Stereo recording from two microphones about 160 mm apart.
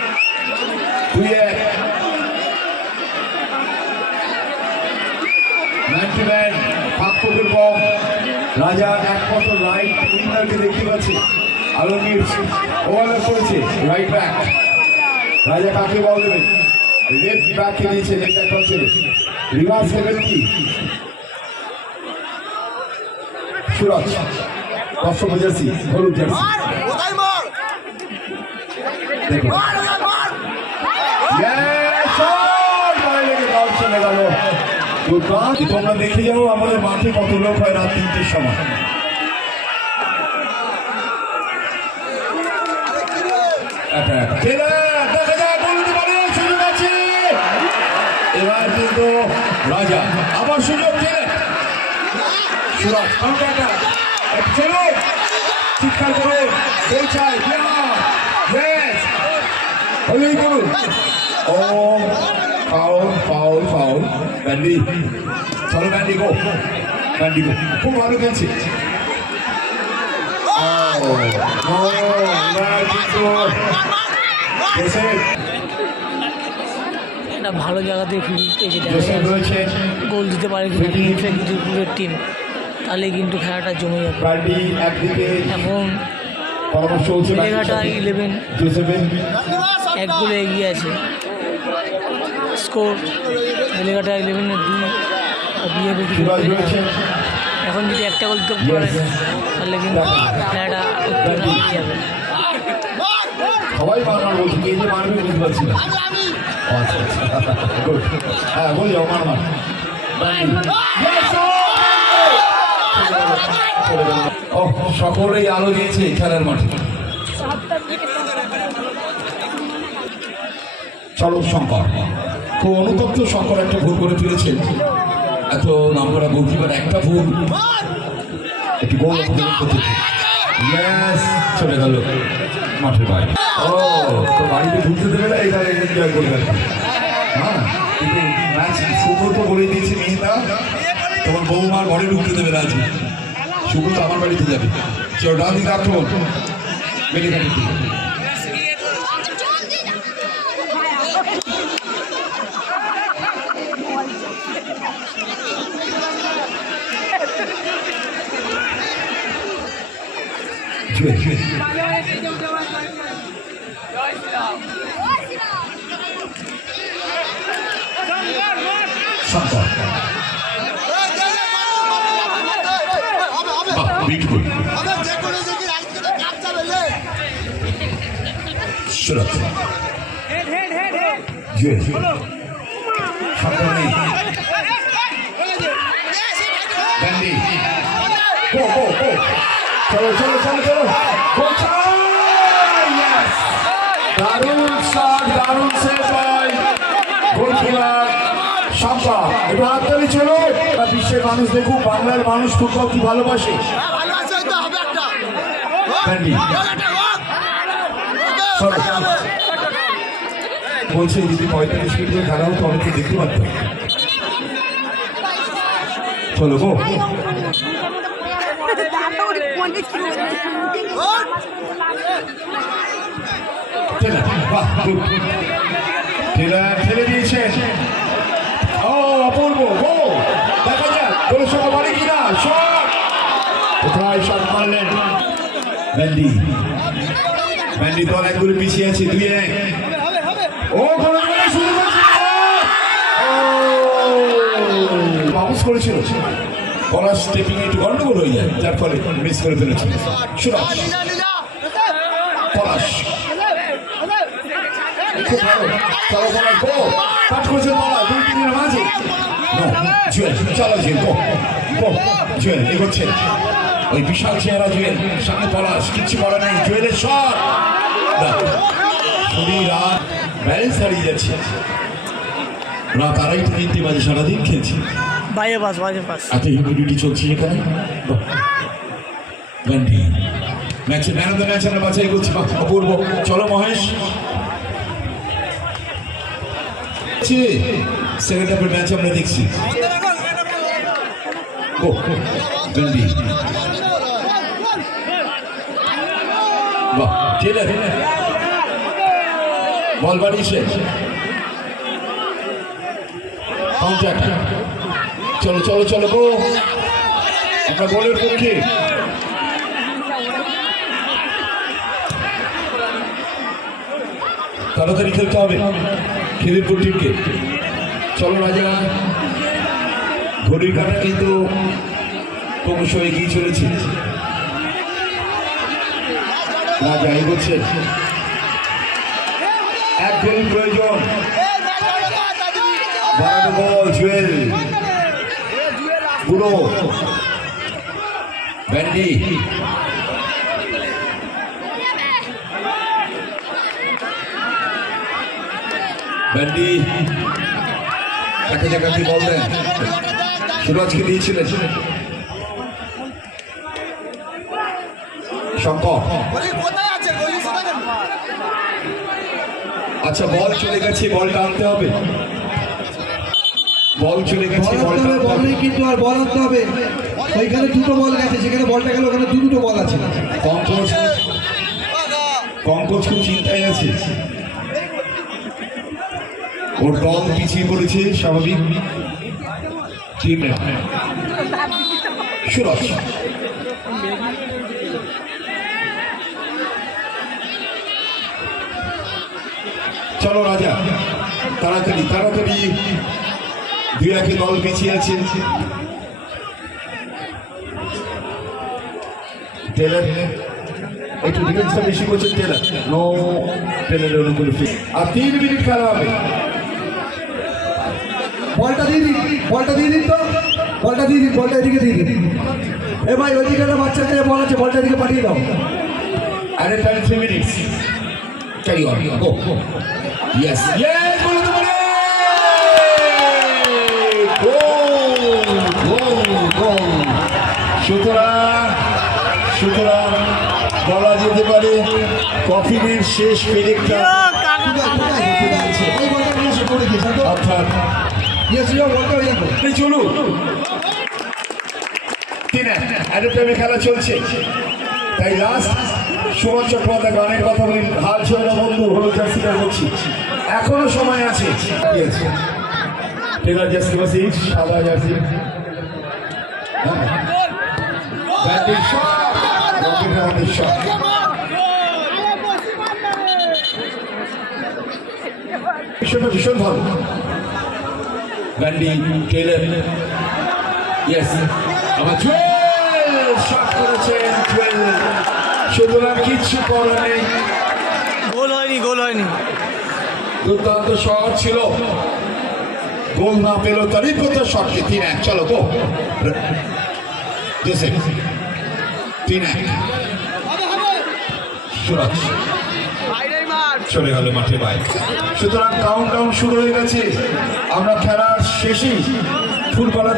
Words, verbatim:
দুই এক ম্যান ফাঁকের বল রাজা একমাত্র রাইট উইঙ্গারকে দেখতে পাচ্ছে আলমগীর ওভারল্যাপ করেছে রাইট ব্যাক রাজা কাকে বল দেবেন লেফট ব্যাককে দিয়েছে লেফট ব্যাক হচ্ছে রিভার্স দেবেন কি সুরজ দর্শক জার্সি হলুদ জার্সি দেখুন চলে গেল তোমরা দেখে যাবো আমাদের মাঠে কত লোক হয় রাত তিনটের সময় এবার কিন্তু রাজা আবার সুযোগ দিলেন সুরাজ চলো চিৎকার করে পৌঁছায় করুন ও ফাউল ফাউল ফাউল ব্যান্ডি চলো ব্যান্ডি গো ব্যান্ডি গো খুব ভালো খেলছে একটা ভালো জায়গাতে রয়েছে গোল দিতে পারে কিনা টিম তাহলে কিন্তু খেলাটা জমে যাবে এখন জায়গাটা ইলেভেন এক গোলে এগিয়ে আছে স্কোর এলাকাটা ইলেভেনের দুই বিহেভে কিছু এখন যদি একটা গোল দিতে পারে তাহলে কিন্তু খেলাটা এগিয়ে যাবে সবাই মারমার বলছি কে যে মারবে বুঝতে পারছি না আচ্ছা আচ্ছা গুড হ্যাঁ বলে যাও মারমার ও সকলেই আলো দিয়েছে খেলার মাঠে চলক শঙ্কর খুব অনুতপ্ত শঙ্কর একটা ভুল করে ফেলেছেন এত নাম করা গোলকিপার একটা ভুল একটি গোল চলে গেল মাঠের বাইরে ও তো বাড়িতে ঢুকতে দেবে না এখানে এনজয় করবে হ্যাঁ কিন্তু ম্যাচ সুব্রত বলে দিয়েছে মেয়েটা তোমার বৌমার ঘরে ঢুকতে দেবে রাজি সুব্রত আমার বাড়িতে যাবে কেউ ডান দিকে আক্রমণ বেলে কাটিতে চলো চলো চলো চলো দারুণ শট দারুণ সেভ হয় গোলকিপার শঙ্কর একটু হাততালি চলো বিশ্বের মানুষ দেখুক বাংলার মানুষ ফুটবল কি ভালোবাসে বলছে যদি পঁয়তাল্লিশ মিনিটের খেলা হতো অনেকে দেখতে পারতাম চলো গো ঠেলে দিয়েছে ও অপূর্ব গো দেখা যাক তোর সঙ্গে বাড়ি কিনা শট কোথায় শট মারলেন ব্যান্ডি ব্যান্ডি দল একগুলো পিছিয়ে আছে দুই এক ও বাউন্স করেছিল বলার স্টেপিং একটু গন্ডগোল হয়ে যায় যার ফলে মিস করে ফেলেছিল সুরাজ পলাশ কাট করেছে বলা দুই তিনের মাঝে জুয়েল চলো জুয়েল গো গো জুয়েল এগোচ্ছে ওই বিশাল চেহারা জুয়েল সামনে পলাশ কিচ্ছু বলা নেই জুয়েলের শট শরীর আর ব্যালেন্স হারিয়ে যাচ্ছে রাত আড়াইটা তিনটে বাজে সারাদিন খেলছি বাইরে পাস বাইরে পাস এত হিউমিডিটি চলছে এখানে গান্ধী ম্যাচে ম্যান অফ দ্য ম্যাচ আমরা বাছাই করছি অপূর্ব চলো মহেশ সেকেন্ড হাফের ম্যাচ আমরা দেখছি গান্ধী বাহ খেলে বল বাড়িয়েছে চলো চলো চলো গো আমরা বলের পক্ষে তাড়াতাড়ি খেলতে হবে খিদিরপুর টিমকে চলো রাজা ঘড়ির কাটা কিন্তু ক্রমশ এগিয়ে চলেছে রাজা এগোচ্ছে এক গোল প্রয়োজন বারো গোল জুয়েল বুড়ো ব্যান্ডি ব্যান্ডি একে জায়গাতে বল দেন সুরাজকে দিয়েছিলেন শঙ্কর আচ্ছা বল চলে গেছে বলটা আনতে হবে বল চলে গেছে বল নেই কিন্তু আর বল আনতে হবে ওইখানে দুটো বল গেছে সেখানে বলটা গেল ওখানে দু দুটো বল আছে কঙ্কজ কঙ্কজ খুব চিন্তায় আছে ওর দল পিছিয়ে পড়েছে স্বাভাবিক সুরজ চলো রাজা তাড়াতাড়ি তাড়াতাড়ি দুই একে দল পিছিয়ে আছে টেলার একটু ডিফেন্সটা বেশি করছে টেলার নো টেলারের অনুকূল আর তিন মিনিট খেলা হবে বলটা দিয়ে দিন বলটা দিয়ে দিন তো বলটা দিয়ে দিন বলটা এদিকে দিয়ে দিন এ ভাই ওইদিকে একটা বাচ্চাকে বল আছে বলটা এদিকে পাঠিয়ে দাও আরে time three minutes carry on go yes yes বলে তো বলে গোল গোল গোল সুতরাং সুতরাং বলা যেতে পারে কফিনের শেষ পেরেকটা অর্থাৎ চলুন তিন এক খেলা চলছে তাই লাস্ট সুমন চট্টোপাধ্যায় গানের কথা বলি হাল ছিল না বন্ধু হলো জার্সিটা করছি এখনো সময় আছে টেলার জার্সি বাসি সাদা জার্সি ভীষণ ভালো ব্যান্ডি টেলার ইয়েস আবার জুয়েল শট করেছেন জুয়েল সুতরাং কিচ্ছু করার নেই গোল হয়নি গোল হয়নি দুর্দান্ত শট ছিল গোল না পেল তারই প্রথম শটকে তিন এক চলো গো জোসেফ তিন এক সুরাজ চলে গেল মাঠে বাইরে সুতরাং কাউন্ট ডাউন শুরু হয়ে গেছে আমরা খেলার শেষেই ফুটবলার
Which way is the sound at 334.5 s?
90° right.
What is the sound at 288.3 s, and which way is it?
Speech, 80° right.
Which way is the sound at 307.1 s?
90° right.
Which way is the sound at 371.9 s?
90° right.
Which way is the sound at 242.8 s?
25° right (ahead or behind).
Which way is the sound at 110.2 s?
45° right (ahead or behind).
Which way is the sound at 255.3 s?
55° right (ahead or behind).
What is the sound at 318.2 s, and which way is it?
A man's voice, 90° right.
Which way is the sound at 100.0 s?
45° right (ahead or behind).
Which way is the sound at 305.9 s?
90° right.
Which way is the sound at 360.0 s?
90° right.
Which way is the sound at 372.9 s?
90° right.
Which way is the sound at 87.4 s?
Centre (ahead or behind).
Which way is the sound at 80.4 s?
15° left (ahead or behind).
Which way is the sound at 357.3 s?
40° right (ahead or behind).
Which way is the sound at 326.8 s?
90° right.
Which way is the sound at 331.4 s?
90° right.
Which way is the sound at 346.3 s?
90° right.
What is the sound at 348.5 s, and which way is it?
A man's voice, 90° right.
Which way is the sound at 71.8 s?
50° right (ahead or behind).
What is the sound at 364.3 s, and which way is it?
A man's voice, 90° right.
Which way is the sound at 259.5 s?
60° right (ahead or behind).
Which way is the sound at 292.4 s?
90° right.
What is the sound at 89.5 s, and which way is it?
Speech, 45° right (ahead or behind).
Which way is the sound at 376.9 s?
90° right.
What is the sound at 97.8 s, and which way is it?
Speech, 5° right (ahead or behind).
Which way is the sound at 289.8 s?
75° right (ahead or behind).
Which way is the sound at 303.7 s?
45° right (ahead or behind).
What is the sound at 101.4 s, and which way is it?
Speech, 45° right (ahead or behind).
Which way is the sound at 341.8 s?
80° right.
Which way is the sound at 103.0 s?
40° right (ahead or behind).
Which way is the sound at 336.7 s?
50° right (ahead or behind).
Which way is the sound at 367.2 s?
90° right.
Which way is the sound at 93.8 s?
Centre (ahead or behind).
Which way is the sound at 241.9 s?
35° right (ahead or behind).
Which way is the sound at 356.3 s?
40° right (ahead or behind).